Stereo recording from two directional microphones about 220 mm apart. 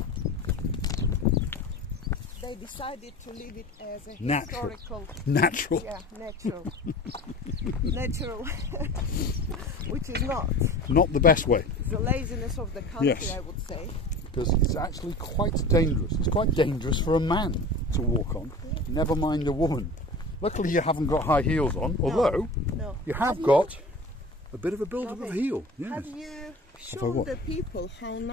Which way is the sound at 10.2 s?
10° right (ahead or behind).